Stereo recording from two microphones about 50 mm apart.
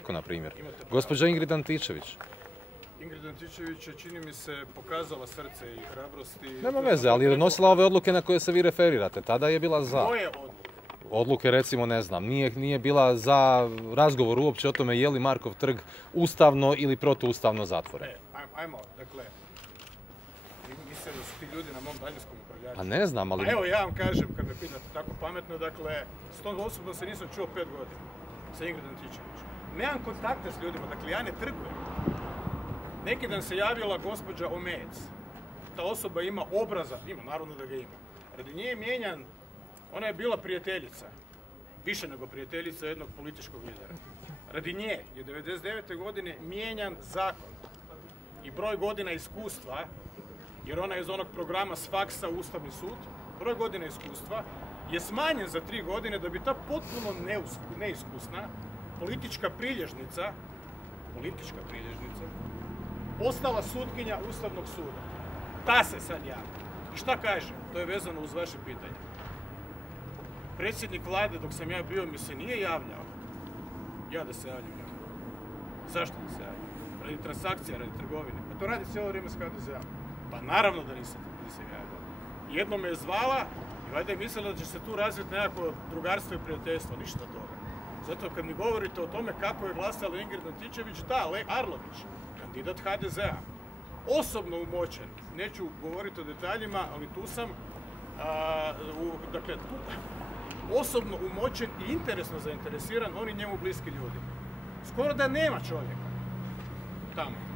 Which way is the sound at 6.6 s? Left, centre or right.
Left.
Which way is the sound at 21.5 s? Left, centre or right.
Centre.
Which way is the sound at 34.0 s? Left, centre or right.
Centre.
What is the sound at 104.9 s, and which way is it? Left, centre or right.
Speech, centre.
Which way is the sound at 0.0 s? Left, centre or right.
Left.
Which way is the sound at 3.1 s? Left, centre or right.
Centre.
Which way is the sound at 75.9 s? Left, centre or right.
Centre.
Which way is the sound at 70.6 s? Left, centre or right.
Centre.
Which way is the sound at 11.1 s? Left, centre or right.
Left.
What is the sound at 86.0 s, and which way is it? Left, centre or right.
Speech, centre.